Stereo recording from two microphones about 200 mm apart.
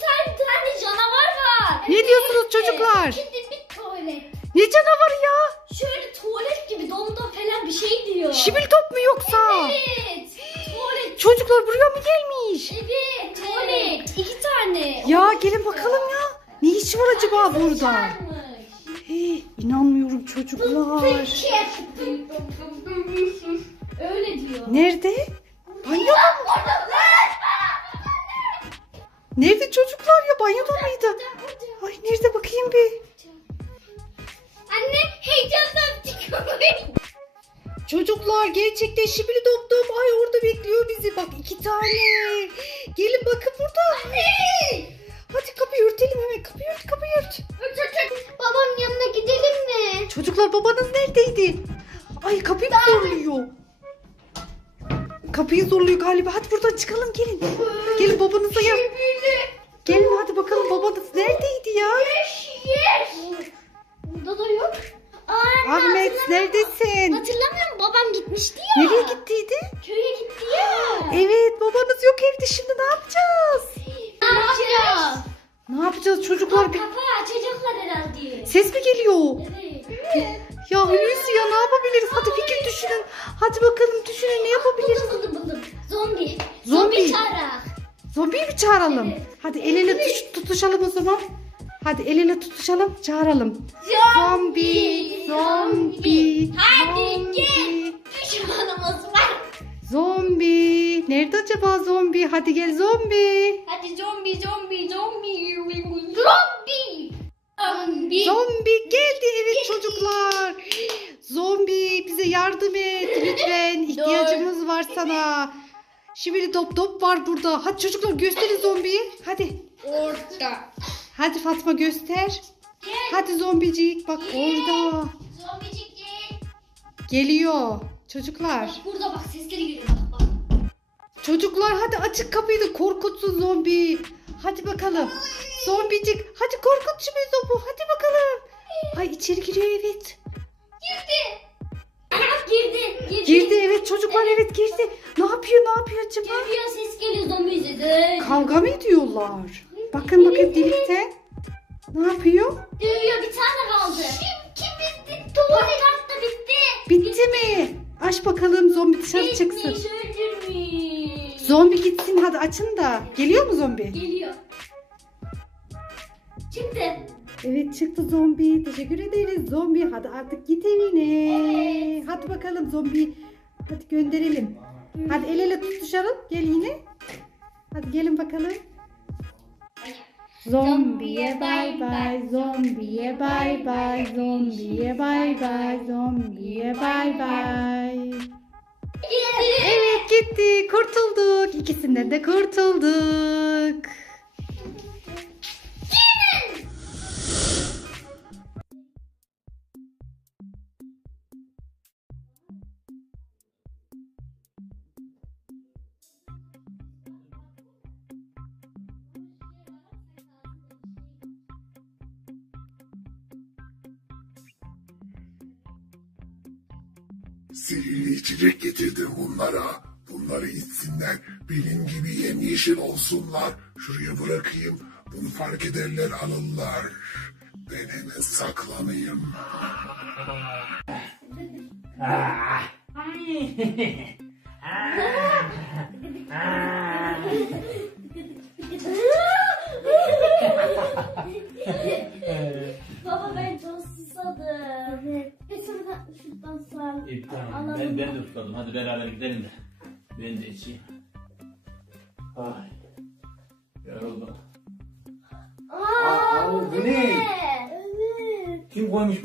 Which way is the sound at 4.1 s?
Centre (ahead or behind).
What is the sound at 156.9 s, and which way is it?
A woman's voice, centre (ahead or behind).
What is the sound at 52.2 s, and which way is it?
A child's voice, centre (ahead or behind).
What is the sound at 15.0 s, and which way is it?
Speech, centre (ahead or behind).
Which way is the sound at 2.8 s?
Centre (ahead or behind).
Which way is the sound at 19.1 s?
5° left (ahead or behind).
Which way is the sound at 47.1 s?
Centre (ahead or behind).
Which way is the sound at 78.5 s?
Centre (ahead or behind).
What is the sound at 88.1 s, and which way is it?
A woman's voice, centre (ahead or behind).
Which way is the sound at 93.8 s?
15° right (ahead or behind).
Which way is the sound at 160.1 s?
Centre (ahead or behind).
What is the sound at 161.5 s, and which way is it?
A woman's voice, centre (ahead or behind).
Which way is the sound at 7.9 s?
Centre (ahead or behind).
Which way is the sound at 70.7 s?
Centre (ahead or behind).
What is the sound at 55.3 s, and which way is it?
A child's voice, centre (ahead or behind).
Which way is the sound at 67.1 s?
45° right (ahead or behind).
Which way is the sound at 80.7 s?
Centre (ahead or behind).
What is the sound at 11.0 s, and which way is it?
Speech, centre (ahead or behind).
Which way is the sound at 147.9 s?
Centre (ahead or behind).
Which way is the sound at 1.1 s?
15° right (ahead or behind).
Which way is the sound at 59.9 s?
5° right (ahead or behind).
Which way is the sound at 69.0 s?
Centre (ahead or behind).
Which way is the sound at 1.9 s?
Centre (ahead or behind).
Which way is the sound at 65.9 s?
Centre (ahead or behind).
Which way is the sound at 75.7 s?
Centre (ahead or behind).